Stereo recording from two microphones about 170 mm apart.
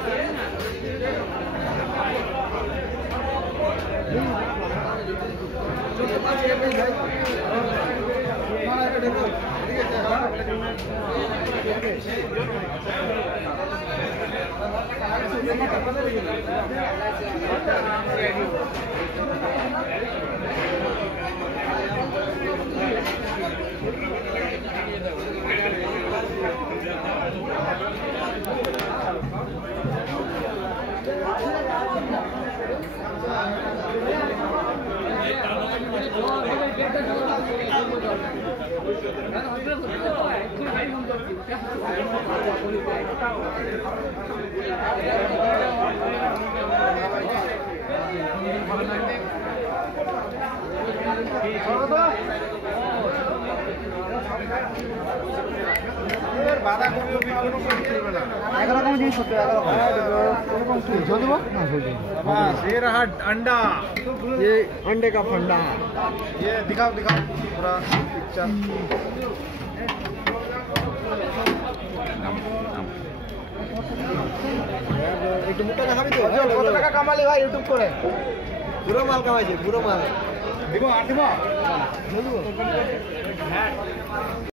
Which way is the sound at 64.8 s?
55° left (ahead or behind).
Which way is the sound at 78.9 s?
40° left (ahead or behind).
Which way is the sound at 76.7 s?
25° left (ahead or behind).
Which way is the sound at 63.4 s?
5° left (ahead or behind).